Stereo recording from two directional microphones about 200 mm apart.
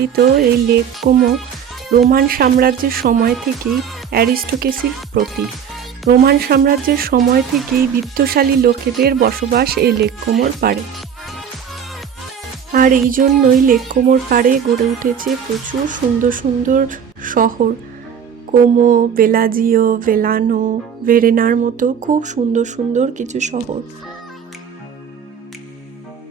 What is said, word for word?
তো এই lake Como Roman সাম্রাজ্যের সময় থেকেই অ্যারিস্টোক্রেসির প্রতীক। রোমান সাম্রাজ্যের সময় থেকেই বিত্তশালী লোকেদের বসবাস এই লেক কোমোর পাড়ে, আর এই জন্যই লেক কোমোর পাড়ে গড়ে উঠেছে প্রচুর সুন্দর সুন্দর শহর। কোমো, বেলাজিও, ভেলানো, ভেরেনার মতো খুব সুন্দর সুন্দর কিছু শহর।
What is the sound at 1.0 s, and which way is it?
Speech, 50° right (ahead or behind).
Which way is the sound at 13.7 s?
45° right (ahead or behind).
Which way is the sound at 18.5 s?
40° right (ahead or behind).